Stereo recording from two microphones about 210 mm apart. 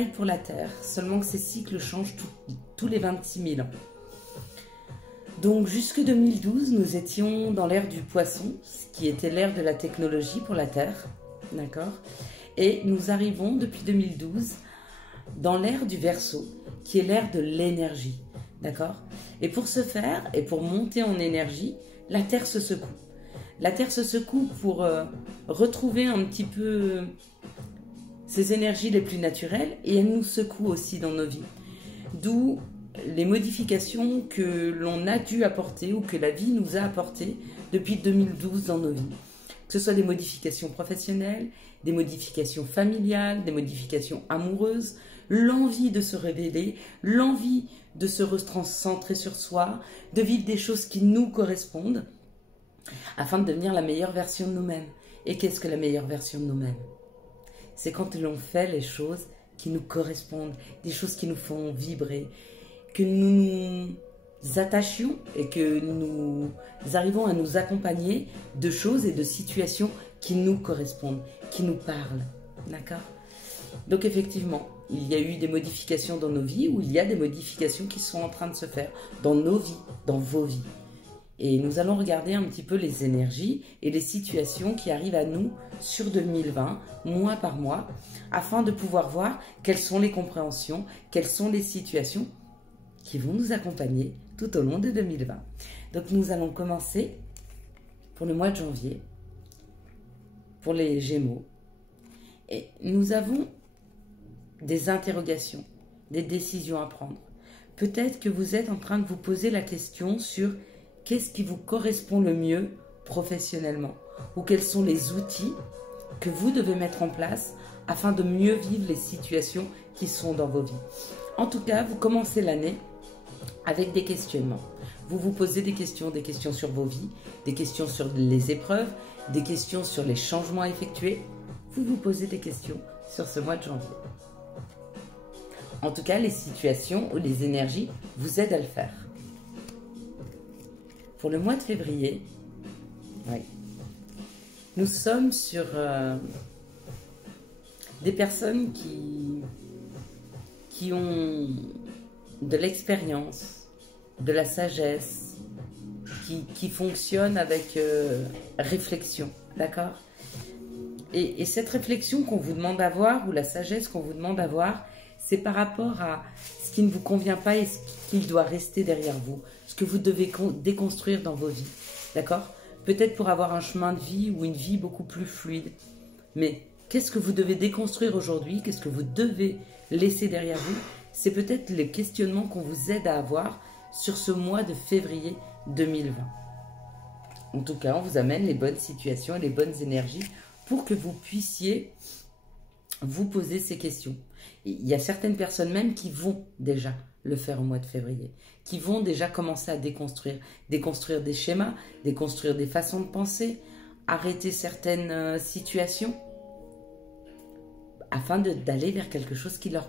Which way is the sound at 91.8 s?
10° right (ahead or behind).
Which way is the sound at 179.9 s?
5° right (ahead or behind).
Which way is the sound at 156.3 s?
10° right (ahead or behind).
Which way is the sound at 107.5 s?
5° right (ahead or behind).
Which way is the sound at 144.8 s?
5° right (ahead or behind).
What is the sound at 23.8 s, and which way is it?
Speech, 10° right (ahead or behind).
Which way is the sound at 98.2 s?
10° right (ahead or behind).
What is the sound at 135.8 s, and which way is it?
Speech, 10° right (ahead or behind).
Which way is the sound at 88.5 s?
10° right (ahead or behind).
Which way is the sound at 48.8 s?
25° right (ahead or behind).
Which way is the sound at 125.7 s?
10° right (ahead or behind).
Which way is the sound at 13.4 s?
10° right (ahead or behind).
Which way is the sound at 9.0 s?
10° right (ahead or behind).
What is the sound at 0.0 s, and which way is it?
Speech, 10° right (ahead or behind).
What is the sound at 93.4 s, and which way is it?
Speech, 5° right (ahead or behind).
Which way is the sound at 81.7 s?
10° right (ahead or behind).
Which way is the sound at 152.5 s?
5° right (ahead or behind).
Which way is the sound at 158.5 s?
10° right (ahead or behind).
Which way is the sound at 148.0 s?
5° right (ahead or behind).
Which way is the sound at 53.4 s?
10° right (ahead or behind).